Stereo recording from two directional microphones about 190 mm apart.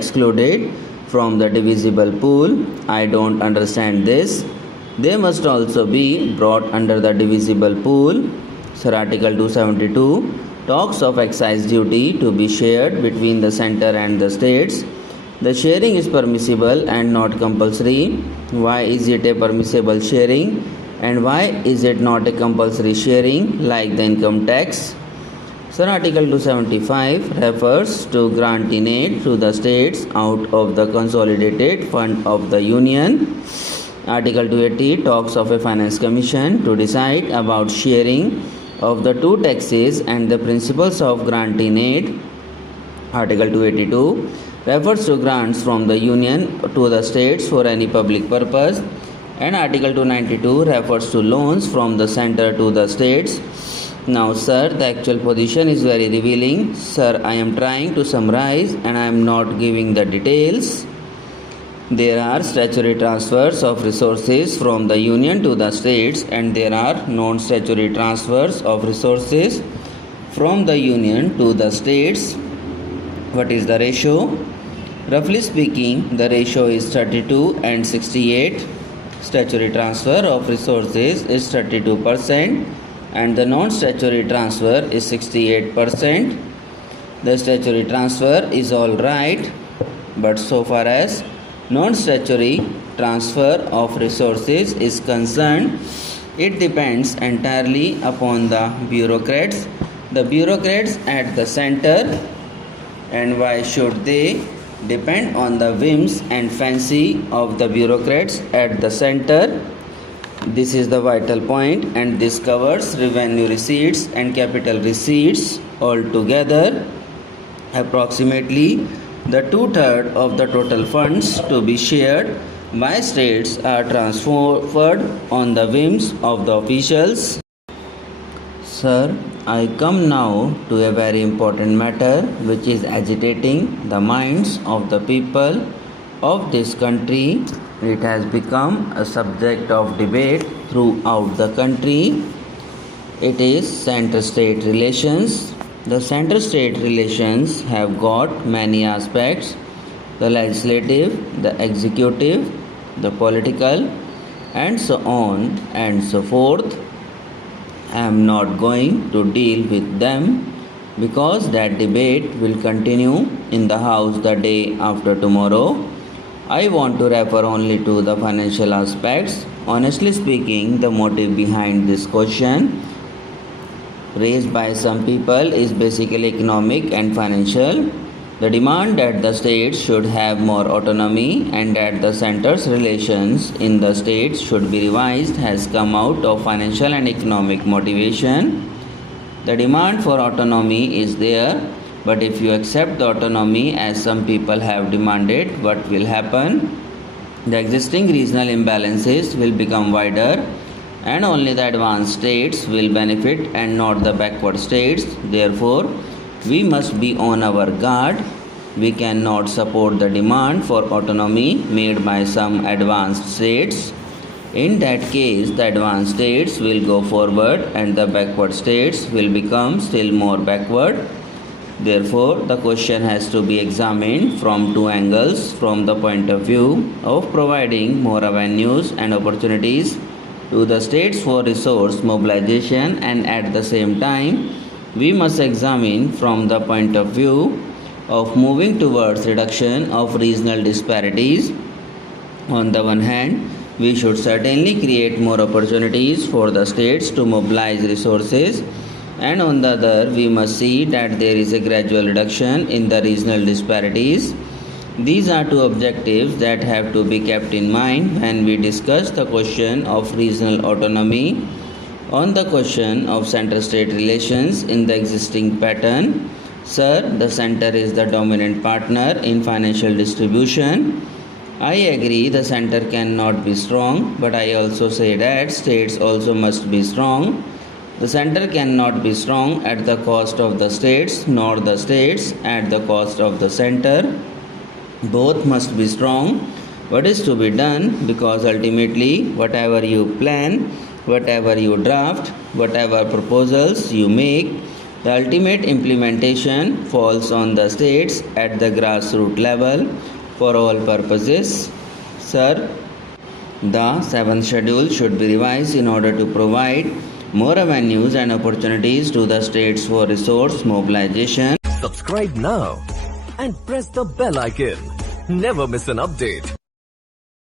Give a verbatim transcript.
excluded from the divisible pool. I don't understand this. They must also be brought under the divisible pool. Sir, Article two seventy-two talks of excise duty to be shared between the center and the states. The sharing is permissible and not compulsory. Why is it a permissible sharing and why is it not a compulsory sharing like the income tax? Sir, Article two seventy-five refers to granting aid to the states out of the consolidated fund of the union. Article two eighty talks of a finance commission to decide about sharing of the two taxes and the principles of granting aid. Article two eighty-two refers to grants from the union to the states for any public purpose, and Article two ninety-two refers to loans from the center to the states. Now sir, the actual position is very revealing. Sir, I am trying to summarize and I am not giving the details. There are statutory transfers of resources from the union to the states, and there are non-statutory transfers of resources from the union to the states. What is the ratio? Roughly speaking, the ratio is thirty-two and sixty-eight. Statutory transfer of resources is thirty-two percent and the non-statutory transfer is sixty-eight percent. The statutory transfer is all right, but so far as non-statutory transfer of resources is concerned, it depends entirely upon the bureaucrats. The bureaucrats at the center. And why should they depend on the whims and fancy of the bureaucrats at the center? This is the vital point, and this covers revenue receipts and capital receipts altogether. Approximately the two-thirds of the total funds to be shared by states are transferred on the whims of the officials. Sir, I come now to a very important matter which is agitating the minds of the people of this country. It has become a subject of debate throughout the country. It is center-state relations. The center-state relations have got many aspects: the legislative, the executive, the political, and so on and so forth. I am not going to deal with them because that debate will continue in the house the day after tomorrow. I want to refer only to the financial aspects. Honestly speaking, the motive behind this question raised by some people is basically economic and financial. The demand that the states should have more autonomy and that the center's relations in the states should be revised has come out of financial and economic motivation. The demand for autonomy is there, but if you accept the autonomy as some people have demanded, what will happen? The existing regional imbalances will become wider and only the advanced states will benefit and not the backward states. Therefore, we must be on our guard. We cannot support the demand for autonomy made by some advanced states. In that case, the advanced states will go forward and the backward states will become still more backward. Therefore, the question has to be examined from two angles, from the point of view of providing more avenues and opportunities to the states for resource mobilization, and at the same time, we must examine from the point of view of moving towards reduction of regional disparities. On the one hand, we should certainly create more opportunities for the states to mobilize resources, and on the other, we must see that there is a gradual reduction in the regional disparities. These are two objectives that have to be kept in mind when we discuss the question of regional autonomy. On the question of center-state relations in the existing pattern, sir, the center is the dominant partner in financial distribution. I agree the center cannot be strong, but I also say that states also must be strong. The center cannot be strong at the cost of the states, nor the states at the cost of the center. Both must be strong. What is to be done? Because ultimately, whatever you plan, whatever you draft, whatever proposals you make, the ultimate implementation falls on the states at the grassroots level for all purposes. Sir, the seventh schedule should be revised in order to provide more avenues and opportunities to the states for resource mobilization. Subscribe now and press the bell icon. Never miss an update.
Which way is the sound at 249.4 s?
35° left (ahead or behind).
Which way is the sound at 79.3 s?
30° left (ahead or behind).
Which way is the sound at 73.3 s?
30° left (ahead or behind).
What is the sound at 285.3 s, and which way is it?
A man's voice, 40° left (ahead or behind).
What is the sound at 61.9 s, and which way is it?
Speech, 25° left (ahead or behind).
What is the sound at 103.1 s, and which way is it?
A man's voice, 40° left (ahead or behind).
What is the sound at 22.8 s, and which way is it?
Speech, 20° left (ahead or behind).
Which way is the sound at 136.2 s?
25° left (ahead or behind).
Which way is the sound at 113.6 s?
40° left (ahead or behind).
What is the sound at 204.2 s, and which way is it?
Speech, 30° left (ahead or behind).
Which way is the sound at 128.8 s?
25° left (ahead or behind).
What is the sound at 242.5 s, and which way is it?
Speech, 30° left (ahead or behind).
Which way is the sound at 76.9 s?
30° left (ahead or behind).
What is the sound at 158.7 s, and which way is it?
A man's voice, 25° left (ahead or behind).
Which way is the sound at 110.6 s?
20° left (ahead or behind).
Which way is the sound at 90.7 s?
30° left (ahead or behind).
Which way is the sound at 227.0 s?
30° left (ahead or behind).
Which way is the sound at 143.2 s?
25° left (ahead or behind).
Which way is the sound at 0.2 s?
20° left (ahead or behind).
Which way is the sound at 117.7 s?
40° left (ahead or behind).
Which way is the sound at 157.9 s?
30° left (ahead or behind).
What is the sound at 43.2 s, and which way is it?
Speech, 20° left (ahead or behind).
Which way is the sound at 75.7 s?
80° left.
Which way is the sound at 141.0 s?
20° left (ahead or behind).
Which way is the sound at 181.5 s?
30° left (ahead or behind).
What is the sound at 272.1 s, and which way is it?
A man's voice, 35° left (ahead or behind).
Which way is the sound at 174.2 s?
25° left (ahead or behind).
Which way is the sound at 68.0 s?
30° left (ahead or behind).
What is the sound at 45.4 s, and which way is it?
A man's voice, 20° left (ahead or behind).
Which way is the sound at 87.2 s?
30° left (ahead or behind).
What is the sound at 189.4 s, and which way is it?
Speech, 30° left (ahead or behind).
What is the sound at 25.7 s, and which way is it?
Speech, 20° left (ahead or behind).